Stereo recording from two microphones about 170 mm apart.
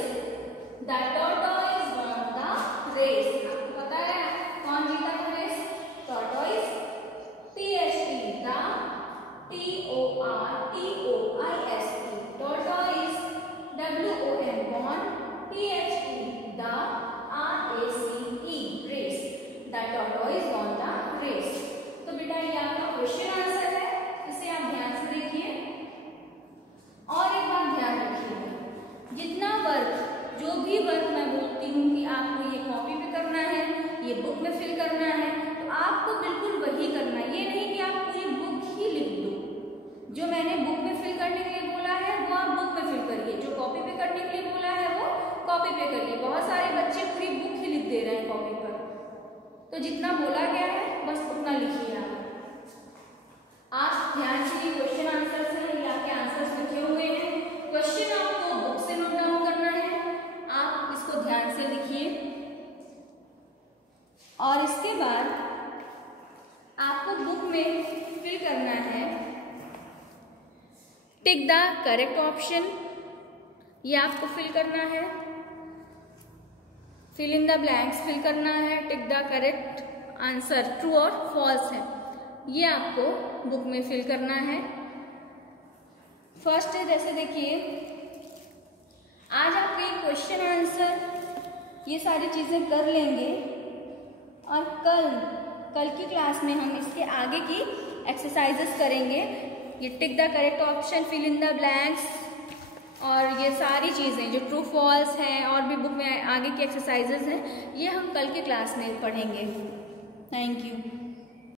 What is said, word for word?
The tortoise won the race. आपको पता है कौन जीता था race? tortoise. T H T the T O R T O I S E tortoise. W O N won. T H E the R A C E race. The tortoise won the race. तो बेटा ये आपका question answer है, इसे आप ध्यान से देखिए। और एक बात ध्यान रखिएगा, जितना वर्क जो भी वर्क मैं बोलती हूँ कि आपको ये कॉपी पे करना है, ये बुक में फिल करना है, तो आपको बिल्कुल वही करना है। ये नहीं कि आप पूरी बुक ही लिख दो। जो मैंने बुक में फिल करने के लिए बोला है वो आप बुक में फिल करिए, जो कॉपी पे करने के लिए बोला है वो कॉपी पे करिए। बहुत सारे बच्चे पूरी बुक ही लिख दे रहे हैं कॉपी पर, तो जितना बोला गया है बस उतना लिखिए। आप आप ध्यान से ये क्वेश्चन आंसर से ये आपके आंसर्स लिखे हुए हैं। क्वेश्चन आपको बुक से नोट डाउन करना है, आप इसको ध्यान से लिखिए। और इसके बाद आपको बुक में फिल करना है टिक द करेक्ट ऑप्शन, ये आपको फिल करना है। Fill in the blanks fill करना है, tick the correct answer true और फॉल्स है, ये आपको बुक में फिल करना है। फर्स्ट है, जैसे देखिए आज आपके क्वेश्चन आंसर ये सारी चीज़ें कर लेंगे और कल कल की क्लास में हम इसके आगे की एक्सरसाइजेस करेंगे। ये tick the correct option, fill in the blanks और ये सारी चीज़ें जो ट्रू फॉल्स हैं और भी बुक में आगे की एक्सरसाइजेस हैं, ये हम कल की क्लास में पढ़ेंगे। Thank you.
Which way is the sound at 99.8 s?
70° left (ahead or behind).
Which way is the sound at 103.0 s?
65° left (ahead or behind).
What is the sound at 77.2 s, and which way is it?
A woman's voice, 65° left (ahead or behind).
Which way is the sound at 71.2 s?
55° left (ahead or behind).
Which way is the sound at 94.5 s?
50° left (ahead or behind).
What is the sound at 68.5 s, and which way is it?
A woman's voice, 55° left (ahead or behind).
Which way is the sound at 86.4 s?
65° left (ahead or behind).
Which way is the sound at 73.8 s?
60° left (ahead or behind).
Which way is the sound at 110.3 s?
40° left (ahead or behind).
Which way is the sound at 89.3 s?
65° left (ahead or behind).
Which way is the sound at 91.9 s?
50° left (ahead or behind).